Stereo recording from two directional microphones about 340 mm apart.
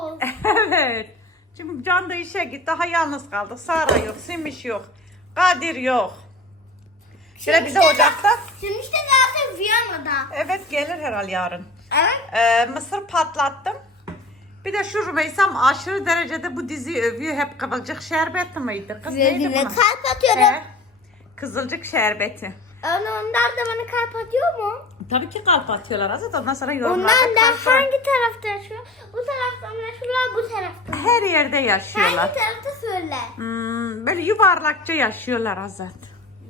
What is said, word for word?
Evet. Şimdi Can da işe gitti. Daha yalnız kaldık. Sara yok, Simiş yok, Kadir yok. Şöyle bir de ocakta. Simiş de zaten Viyana'da. Evet, gelir herhalde yarın. Evet. Ee, mısır patlattım. Bir de şu Rümeysam aşırı derecede bu diziyi övüyor. Hep Kızılcık Şerbeti miydi? Kız neydi buna? Kalp atıyorum. Evet. Kızılcık Şerbeti. Onlar da bana kalp atıyor mu? Tabii ki kalp atıyorlar Azat. Ondan sonra yorumlarda onlar da kalp hangi var. Tarafta yaşıyor? Bu tarafta mı yaşıyorlar, bu tarafta? Her yerde yaşıyorlar. Hangi tarafta söyle? Hmm, böyle yuvarlakça yaşıyorlar Azat.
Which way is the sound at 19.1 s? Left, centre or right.
Left.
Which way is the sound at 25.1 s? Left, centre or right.
Centre.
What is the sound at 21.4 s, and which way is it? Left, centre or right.
A child's voice, centre.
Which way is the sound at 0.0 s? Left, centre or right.
Centre.